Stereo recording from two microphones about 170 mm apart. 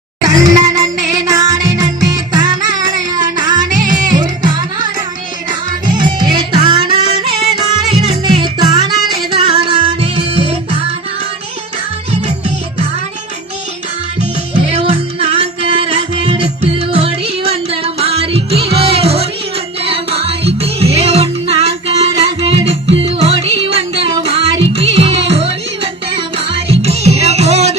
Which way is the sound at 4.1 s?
25° right (ahead or behind).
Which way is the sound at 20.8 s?
35° right (ahead or behind).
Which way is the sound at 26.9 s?
40° right (ahead or behind).